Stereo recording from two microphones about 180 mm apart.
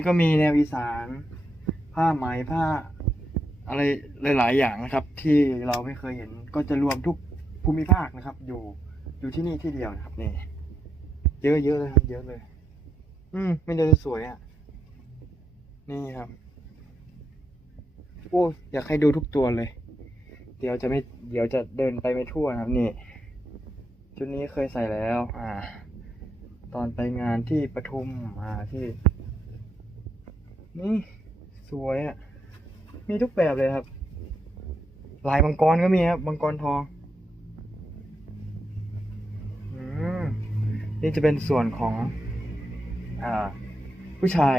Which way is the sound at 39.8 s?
Centre (ahead or behind).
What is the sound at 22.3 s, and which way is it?
Speech, 10° left (ahead or behind).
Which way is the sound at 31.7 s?
Centre (ahead or behind).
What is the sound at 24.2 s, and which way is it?
Speech, 10° left (ahead or behind).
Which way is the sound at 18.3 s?
15° left (ahead or behind).